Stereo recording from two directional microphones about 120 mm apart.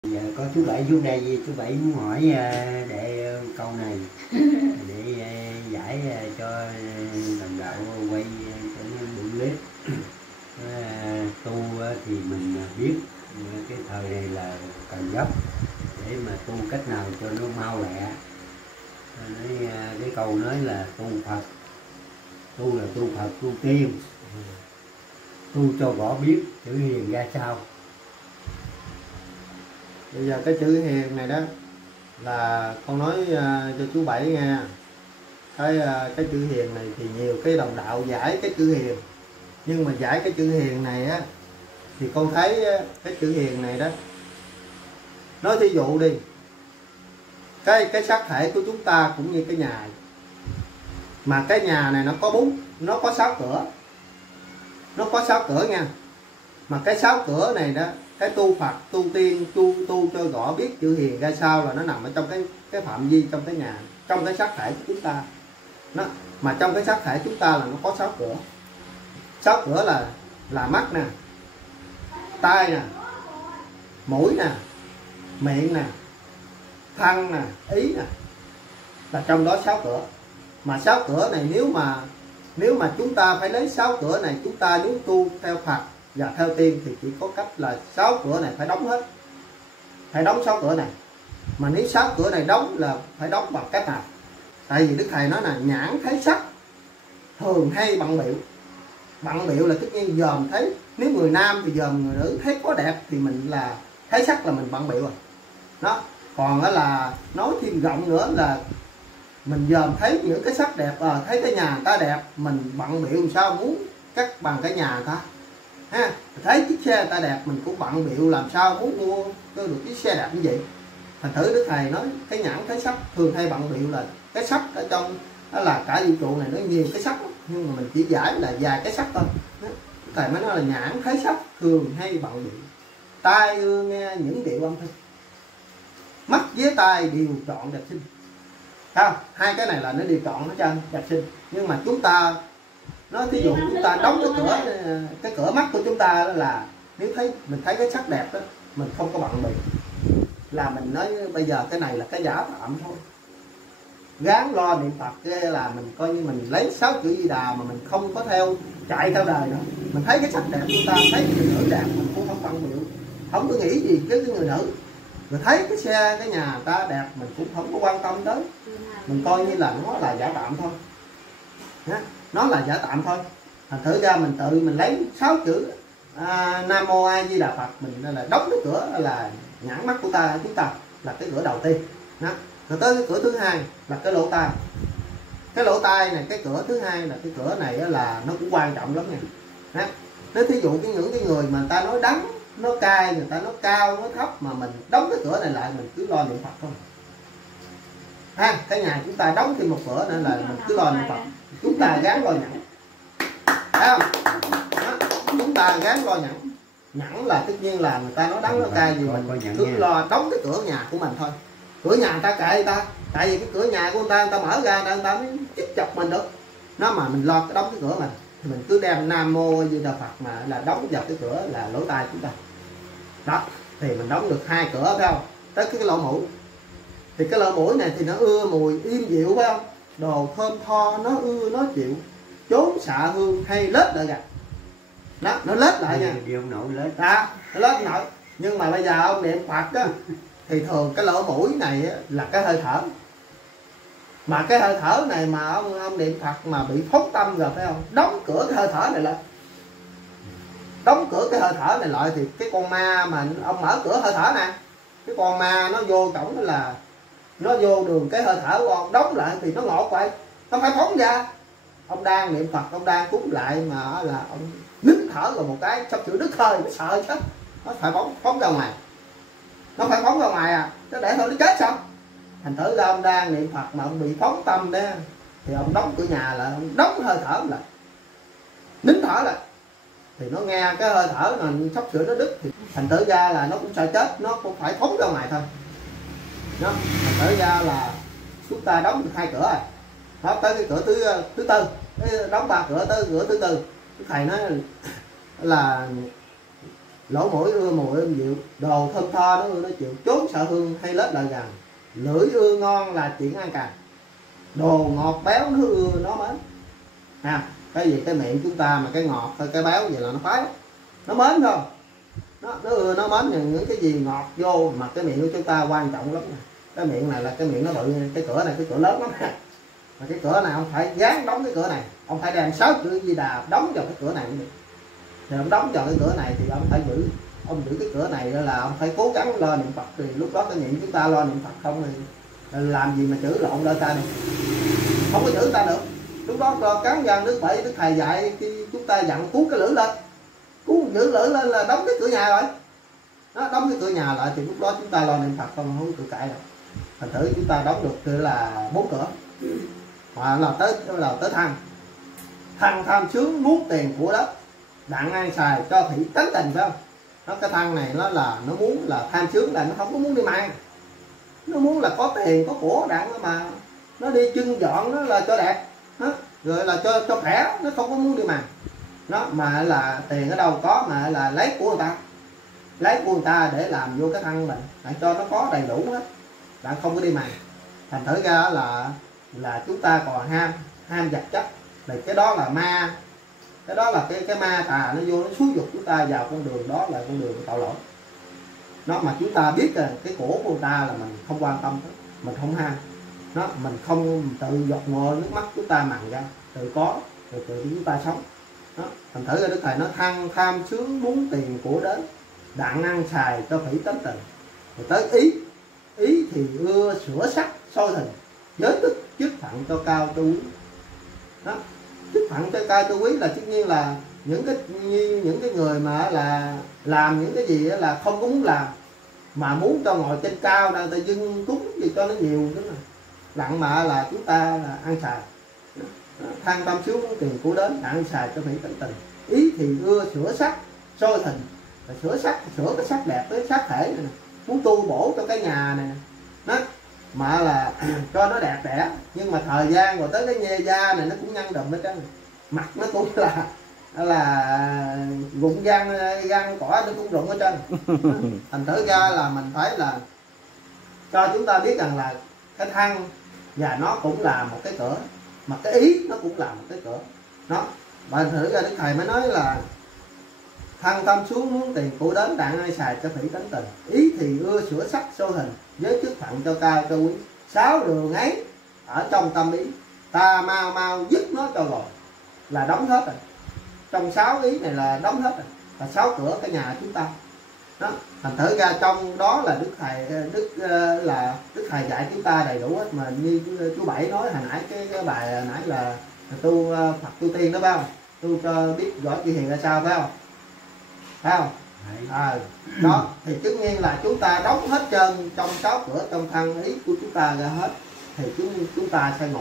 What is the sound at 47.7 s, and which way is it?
Speech, 10° right (ahead or behind).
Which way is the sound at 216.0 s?
20° right (ahead or behind).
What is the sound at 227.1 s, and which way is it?
Speech, 25° right (ahead or behind).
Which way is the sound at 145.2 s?
15° right (ahead or behind).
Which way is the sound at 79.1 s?
15° right (ahead or behind).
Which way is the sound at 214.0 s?
20° right (ahead or behind).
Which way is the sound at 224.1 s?
25° right (ahead or behind).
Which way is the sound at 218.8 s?
20° right (ahead or behind).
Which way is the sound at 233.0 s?
25° right (ahead or behind).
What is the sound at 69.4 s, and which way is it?
Speech, 15° right (ahead or behind).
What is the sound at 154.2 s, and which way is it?
Speech, 20° right (ahead or behind).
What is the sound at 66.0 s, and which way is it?
Speech, 15° right (ahead or behind).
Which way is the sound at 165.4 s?
20° right (ahead or behind).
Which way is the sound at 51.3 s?
15° right (ahead or behind).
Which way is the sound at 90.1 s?
15° right (ahead or behind).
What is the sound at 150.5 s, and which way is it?
Speech, 20° right (ahead or behind).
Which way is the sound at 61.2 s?
10° right (ahead or behind).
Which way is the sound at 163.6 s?
20° right (ahead or behind).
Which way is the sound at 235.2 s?
25° right (ahead or behind).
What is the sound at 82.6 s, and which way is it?
Speech, 15° right (ahead or behind).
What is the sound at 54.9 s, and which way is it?
Speech, 10° right (ahead or behind).